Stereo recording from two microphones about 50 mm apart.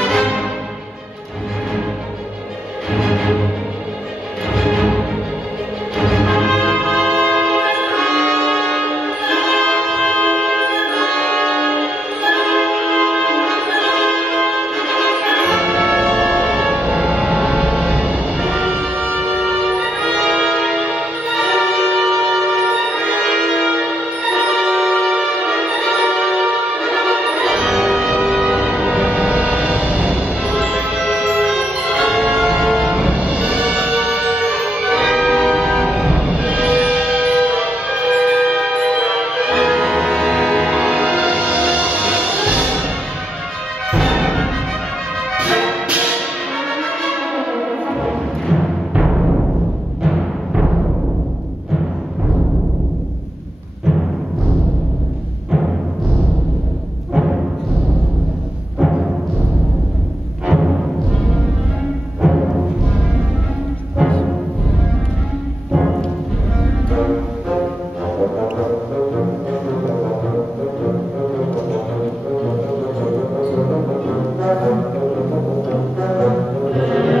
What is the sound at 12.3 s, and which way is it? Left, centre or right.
Music, centre.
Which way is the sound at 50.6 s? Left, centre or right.
Centre.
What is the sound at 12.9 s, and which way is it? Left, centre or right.
Music, centre.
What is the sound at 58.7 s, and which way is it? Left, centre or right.
Timpani, centre.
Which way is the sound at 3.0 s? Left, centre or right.
Centre.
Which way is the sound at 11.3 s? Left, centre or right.
Left.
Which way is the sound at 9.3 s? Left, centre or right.
Centre.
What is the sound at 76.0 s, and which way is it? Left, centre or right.
Music, centre.